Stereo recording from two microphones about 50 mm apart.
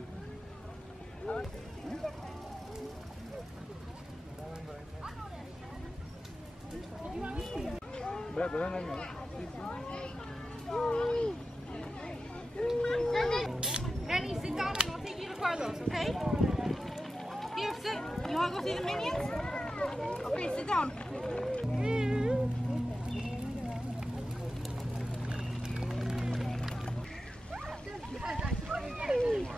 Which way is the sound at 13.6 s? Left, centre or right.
Centre.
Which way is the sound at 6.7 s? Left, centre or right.
Centre.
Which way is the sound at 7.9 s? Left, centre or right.
Centre.